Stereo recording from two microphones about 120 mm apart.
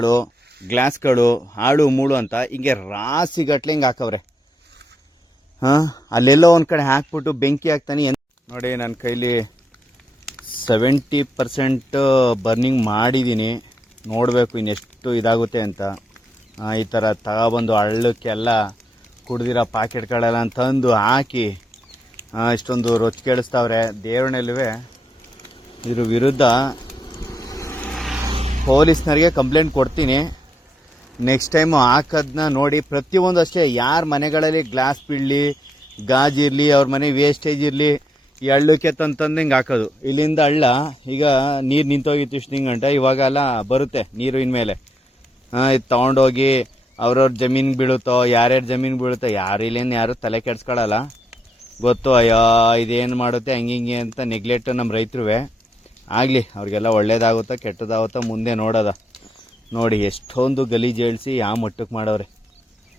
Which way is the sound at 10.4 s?
45° left (ahead or behind).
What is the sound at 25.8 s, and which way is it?
Speech, 50° left (ahead or behind).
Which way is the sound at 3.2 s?
35° left (ahead or behind).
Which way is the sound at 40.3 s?
55° left (ahead or behind).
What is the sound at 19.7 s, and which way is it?
Speech, 35° left (ahead or behind).